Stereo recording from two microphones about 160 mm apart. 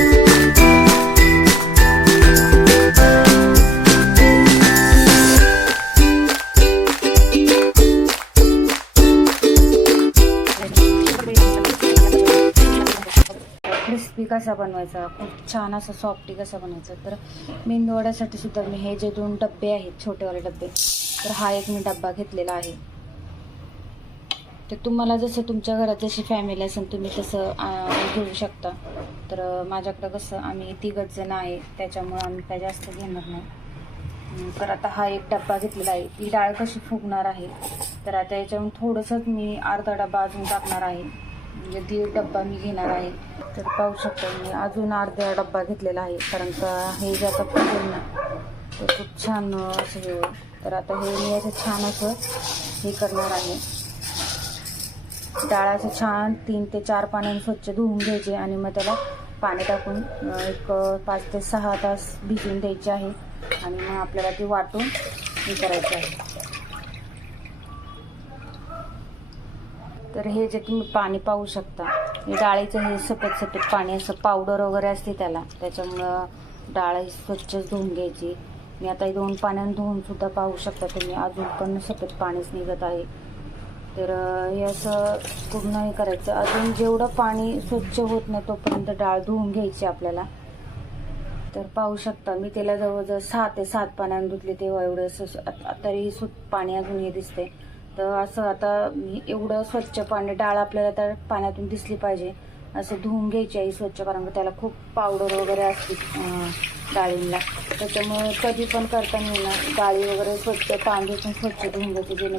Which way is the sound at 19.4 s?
Centre (ahead or behind).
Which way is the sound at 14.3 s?
10° right (ahead or behind).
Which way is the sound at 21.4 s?
Centre (ahead or behind).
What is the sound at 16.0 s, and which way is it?
A woman's voice, 10° right (ahead or behind).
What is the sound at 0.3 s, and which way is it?
Music, centre (ahead or behind).